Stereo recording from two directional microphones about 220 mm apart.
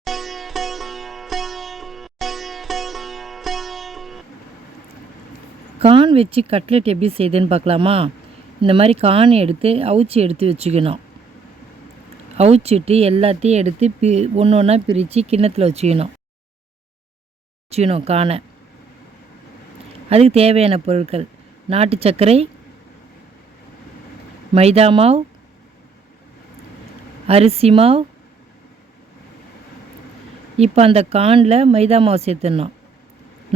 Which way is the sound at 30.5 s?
25° right (ahead or behind).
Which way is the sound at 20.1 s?
25° right (ahead or behind).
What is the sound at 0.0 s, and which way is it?
Sitar, centre (ahead or behind).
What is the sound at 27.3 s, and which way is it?
Speech, 25° right (ahead or behind).